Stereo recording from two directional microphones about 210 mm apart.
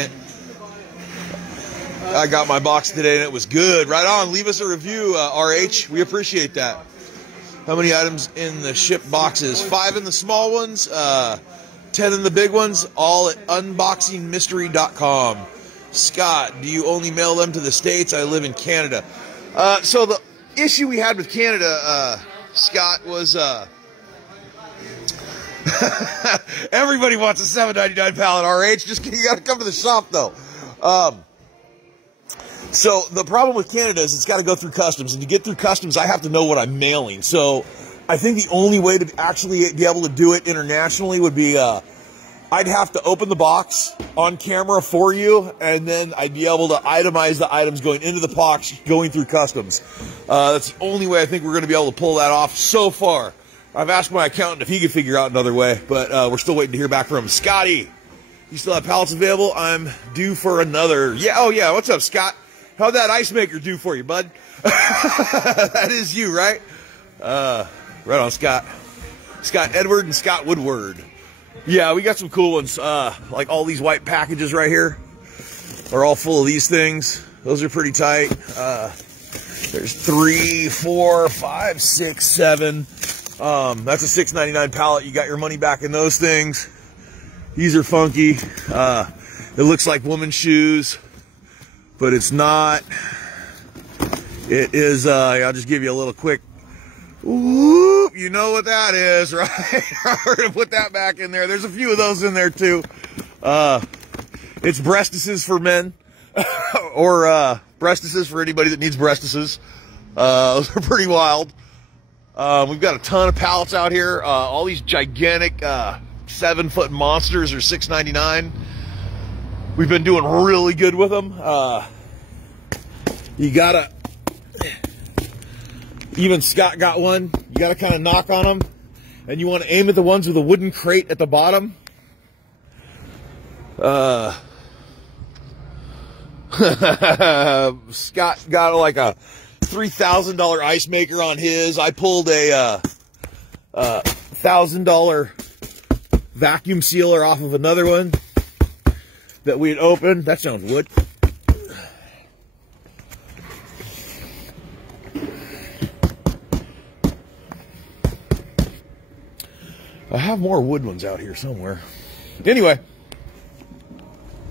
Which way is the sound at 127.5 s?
40° left (ahead or behind).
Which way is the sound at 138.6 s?
25° left (ahead or behind).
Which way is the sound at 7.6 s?
10° right (ahead or behind).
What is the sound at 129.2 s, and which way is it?
Speech, 45° left (ahead or behind).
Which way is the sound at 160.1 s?
35° left (ahead or behind).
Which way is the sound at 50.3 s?
Centre (ahead or behind).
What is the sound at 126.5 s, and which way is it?
Speech, 50° left (ahead or behind).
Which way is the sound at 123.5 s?
50° left (ahead or behind).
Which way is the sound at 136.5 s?
5° left (ahead or behind).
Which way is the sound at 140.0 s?
35° left (ahead or behind).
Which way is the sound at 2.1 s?
10° right (ahead or behind).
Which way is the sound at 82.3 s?
30° left (ahead or behind).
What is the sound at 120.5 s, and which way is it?
Speech, 5° left (ahead or behind).